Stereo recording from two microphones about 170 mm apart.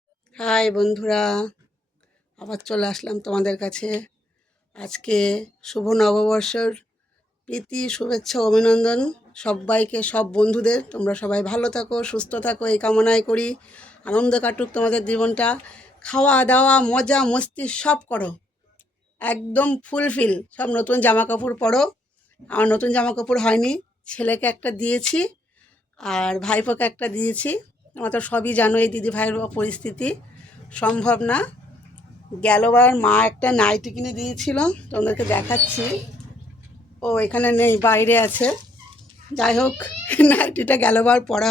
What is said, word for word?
High বন্ধুরা, আবার চলে আসলাম তোমাদের কাছে। আজকে শুভ নববর্ষর প্রীতি শুভেচ্ছা অভিনন্দন সবাইকে, সব বন্ধুদের। তোমরা সবাই ভালো থাকো, সুস্থ থাকো, এই কামনাই করি। আনন্দ কাটুক তোমাদের জীবনটা। খাওয়া দাওয়া মজা মস্তি সব করো, একদম ফুলফিল। সব নতুন জামা কাপড় পরো। আমার নতুন জামা কাপড় হয়নি, ছেলেকে একটা দিয়েছি আর ভাইপোকে একটা দিয়েছি। আমার তো সবই জানো এই দিদি ভাইয়ের পরিস্থিতি, সম্ভব না। গেলবার মা একটা নাইটি কিনে দিয়েছিল, তোমাদেরকে দেখাচ্ছি। ও এখানে নেই, বাইরে আছে। যাই হোক, নাইটিটা গেলবার পরা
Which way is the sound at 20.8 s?
10° left (ahead or behind).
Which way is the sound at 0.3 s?
5° left (ahead or behind).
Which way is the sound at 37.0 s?
5° left (ahead or behind).